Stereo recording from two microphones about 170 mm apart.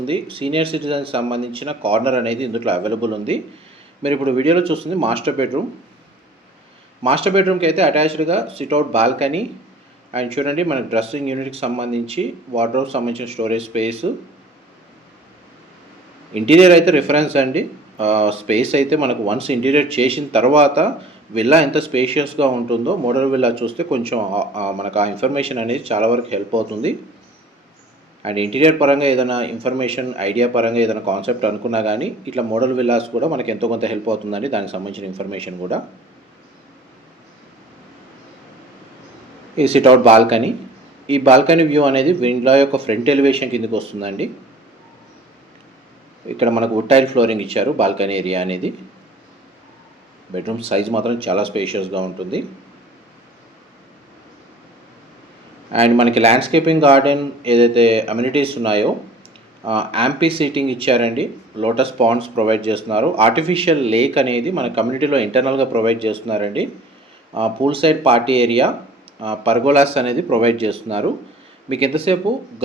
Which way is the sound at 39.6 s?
35° right (ahead or behind).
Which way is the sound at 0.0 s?
30° right (ahead or behind).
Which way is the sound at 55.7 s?
35° right (ahead or behind).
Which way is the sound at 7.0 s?
35° right (ahead or behind).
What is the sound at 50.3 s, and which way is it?
A man's voice, 35° right (ahead or behind).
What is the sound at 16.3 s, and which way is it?
Speech, 35° right (ahead or behind).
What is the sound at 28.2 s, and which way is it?
A man's voice, 35° right (ahead or behind).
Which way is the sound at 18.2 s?
40° right (ahead or behind).